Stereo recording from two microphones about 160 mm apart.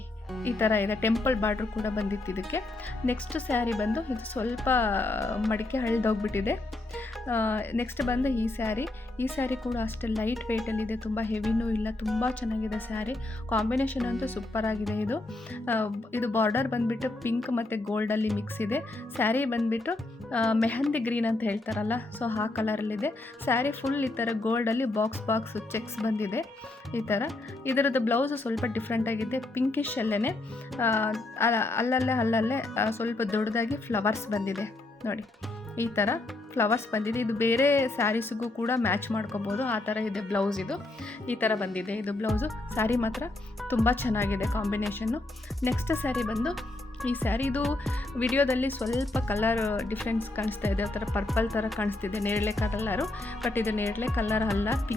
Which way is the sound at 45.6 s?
Centre (ahead or behind).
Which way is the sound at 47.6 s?
Centre (ahead or behind).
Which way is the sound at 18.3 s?
15° left (ahead or behind).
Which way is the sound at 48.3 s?
15° left (ahead or behind).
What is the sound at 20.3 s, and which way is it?
Speech, 5° left (ahead or behind).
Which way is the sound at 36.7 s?
15° left (ahead or behind).